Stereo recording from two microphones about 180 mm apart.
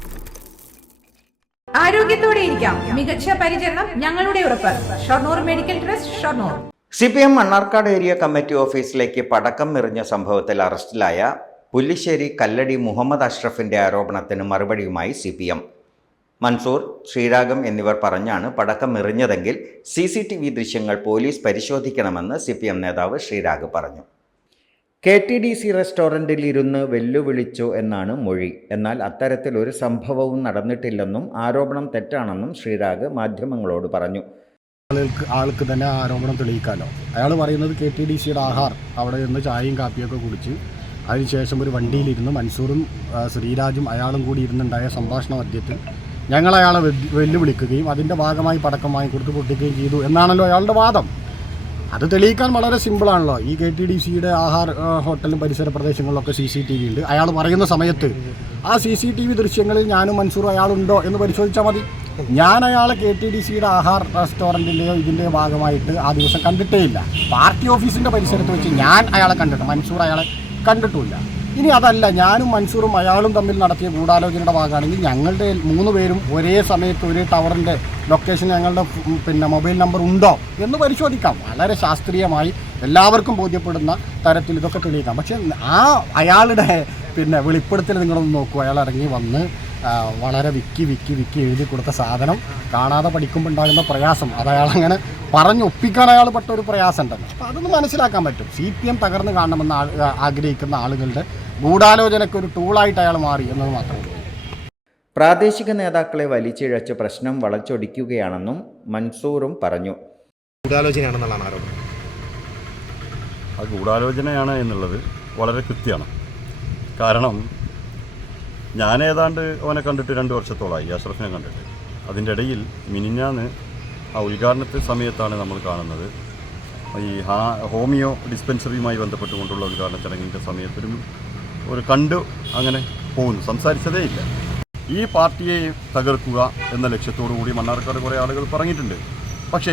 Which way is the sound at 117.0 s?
10° left (ahead or behind).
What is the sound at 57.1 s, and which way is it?
Speech, centre (ahead or behind).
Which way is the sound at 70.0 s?
Centre (ahead or behind).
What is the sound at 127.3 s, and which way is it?
A man's voice, 10° left (ahead or behind).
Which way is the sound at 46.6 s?
5° left (ahead or behind).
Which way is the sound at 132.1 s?
5° left (ahead or behind).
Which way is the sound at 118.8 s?
15° left (ahead or behind).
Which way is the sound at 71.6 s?
15° left (ahead or behind).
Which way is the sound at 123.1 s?
20° left (ahead or behind).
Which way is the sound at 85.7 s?
20° left (ahead or behind).